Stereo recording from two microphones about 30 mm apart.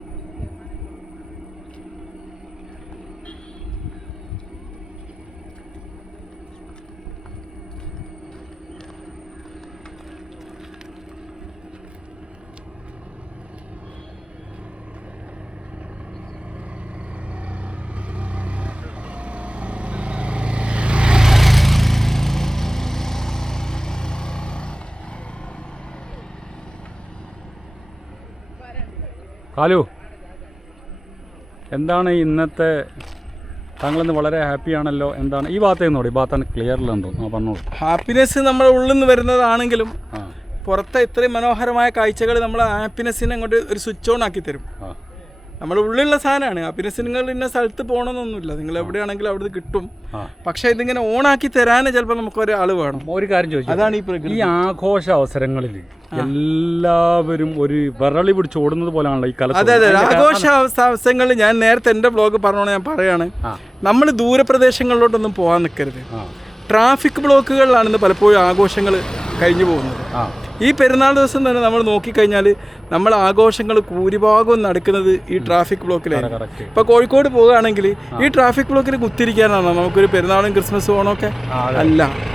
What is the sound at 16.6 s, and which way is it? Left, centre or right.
Vehicle, right.